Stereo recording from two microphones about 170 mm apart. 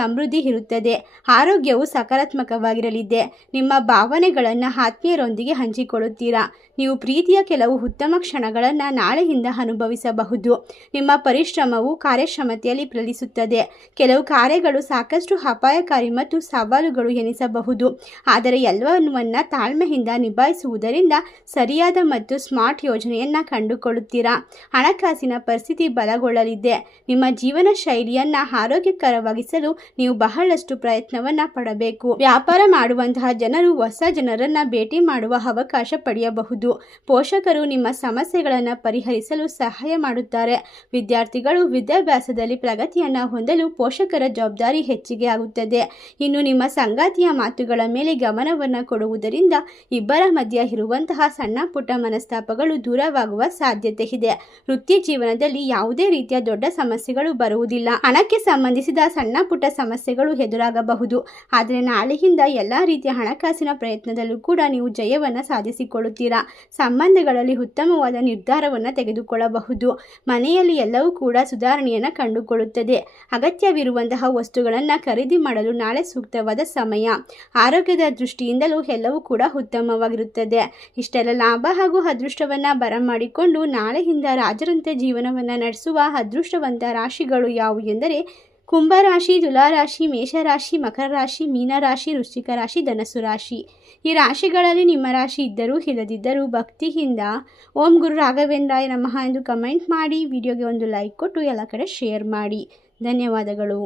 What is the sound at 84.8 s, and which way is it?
Speech, centre (ahead or behind).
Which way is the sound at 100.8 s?
5° left (ahead or behind).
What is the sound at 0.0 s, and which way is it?
Speech, centre (ahead or behind).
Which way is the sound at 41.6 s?
Centre (ahead or behind).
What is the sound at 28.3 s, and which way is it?
A woman's voice, 15° right (ahead or behind).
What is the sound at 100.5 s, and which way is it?
A woman's voice, 15° right (ahead or behind).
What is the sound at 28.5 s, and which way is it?
A woman's voice, centre (ahead or behind).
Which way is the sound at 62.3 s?
5° left (ahead or behind).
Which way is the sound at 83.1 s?
5° right (ahead or behind).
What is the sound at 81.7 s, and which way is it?
A woman's voice, 15° right (ahead or behind).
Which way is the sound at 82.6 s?
Centre (ahead or behind).